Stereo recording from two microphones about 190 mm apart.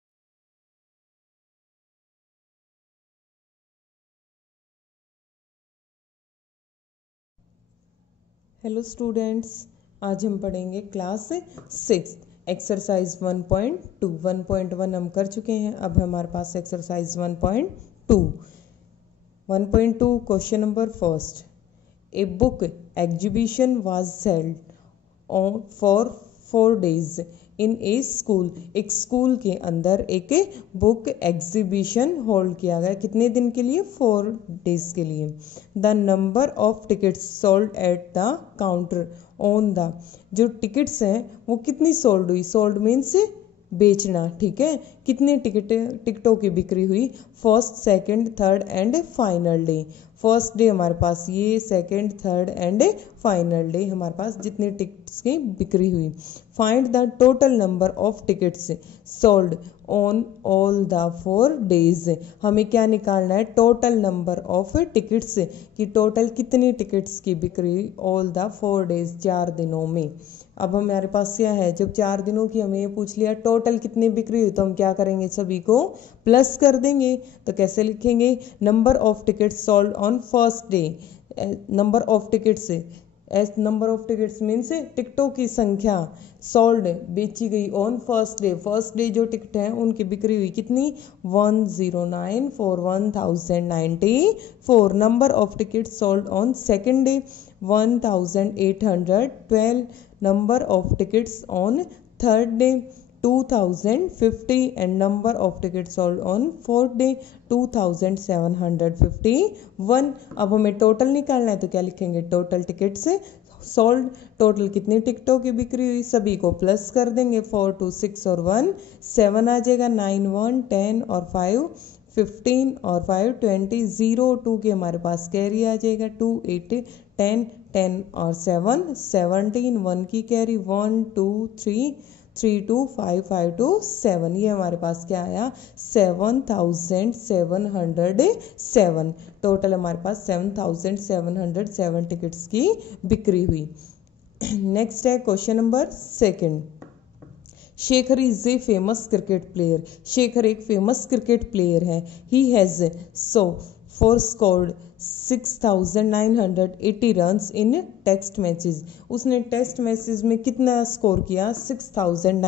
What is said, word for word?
Hello students, आज हम पढ़ेंगे class six exercise one point two. One point one हम कर चुके हैं, अब हमारे पास exercise one point two. One point two question number first, a book exhibition was held on for four days in A school. एक school के अंदर एक बुक एग्जीबिशन होल्ड किया गया, कितने दिन के लिए? फोर डेज के लिए। The number of tickets sold at the counter on the, जो टिकट्स हैं वो कितनी सोल्ड हुई? सोल्ड मीन्स बेचना, ठीक है। कितने टिकट टिकटों की बिक्री हुई? First, second, third and final day. First day हमारे पास ये, second, third and final day हमारे पास जितने टिकट्स की बिक्री हुई। Find the total number of tickets sold on all the four days. हमें क्या निकालना है? टोटल नंबर ऑफ टिकट्स की टोटल कितनी टिकट्स की बिक्री ऑल द फोर डेज, चार दिनों में। अब हमारे पास क्या है, जब चार दिनों की हमें ये पूछ लिया टोटल कितनी बिक्री हुई, तो हम क्या करेंगे? सभी को प्लस कर देंगे। तो कैसे लिखेंगे? Number of tickets sold on first day. Number of tickets S number of tickets means टिकटों की संख्या, सोल्ड बेची गई on first day. First day जो टिकट हैं उनकी बिक्री हुई कितनी? One zero nine four one thousand ninety four. Number of tickets sold on second day one thousand eight hundred twelve. Number of tickets on third day two thousand fifty and number of tickets sold on fourth day two thousand seven hundred fifty one. अब हमें total निकालना है, तो क्या लिखेंगे? Total tickets sold, total कितनी टिकटों की बिक्री हुई, सभी को प्लस कर देंगे। फोर टू सिक्स और वन सेवन आ जाएगा, नाइन वन टेन और फाइव फिफ्टीन और फाइव ट्वेंटी, जीरो टू के हमारे पास कैरी आ जाएगा, टू एट टेन टेन और सेवन सेवनटीन, वन की carry one two three three to five five to seven. ये हमारे पास क्या आया? Seven thousand seven hundred seven. Total हमारे पास seven thousand seven hundred seven tickets की बिक्री हुई। नेक्स्ट है question number second, Shekhar is a famous cricket player. Shekhar एक फेमस क्रिकेट प्लेयर है। He has so four scored six thousand nine hundred eighty runs in test matches. उसने test matches में कितना score किया? Six thousand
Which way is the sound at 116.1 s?
50° left (ahead or behind).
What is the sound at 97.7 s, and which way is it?
A woman's voice, 50° left (ahead or behind).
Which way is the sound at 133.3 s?
50° left (ahead or behind).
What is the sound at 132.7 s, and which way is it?
Speech, 25° left (ahead or behind).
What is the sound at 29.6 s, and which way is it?
A woman's voice, 45° left (ahead or behind).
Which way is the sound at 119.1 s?
50° left (ahead or behind).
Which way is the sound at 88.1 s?
45° left (ahead or behind).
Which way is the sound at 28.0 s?
25° left (ahead or behind).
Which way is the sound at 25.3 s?
45° left (ahead or behind).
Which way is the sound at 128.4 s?
50° left (ahead or behind).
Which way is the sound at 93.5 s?
50° left (ahead or behind).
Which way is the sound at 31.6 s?
50° left (ahead or behind).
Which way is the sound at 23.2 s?
45° left (ahead or behind).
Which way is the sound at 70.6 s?
50° left (ahead or behind).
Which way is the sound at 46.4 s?
50° left (ahead or behind).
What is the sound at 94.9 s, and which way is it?
A woman's voice, 45° left (ahead or behind).